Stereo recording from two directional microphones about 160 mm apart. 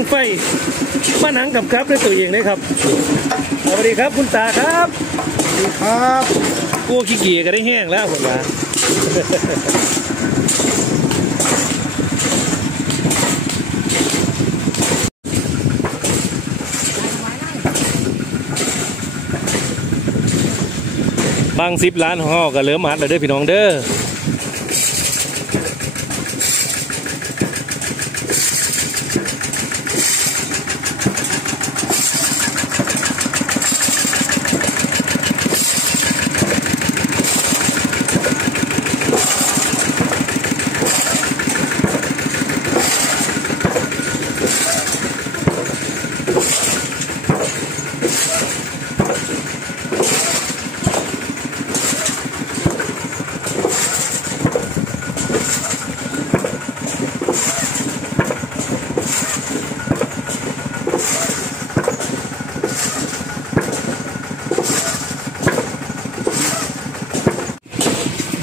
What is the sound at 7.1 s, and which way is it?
Speech, 35° right (ahead or behind).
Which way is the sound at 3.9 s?
10° right (ahead or behind).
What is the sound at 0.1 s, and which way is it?
Speech, 25° right (ahead or behind).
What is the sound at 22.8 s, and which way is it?
Speech, 5° left (ahead or behind).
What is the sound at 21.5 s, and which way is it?
Speech, centre (ahead or behind).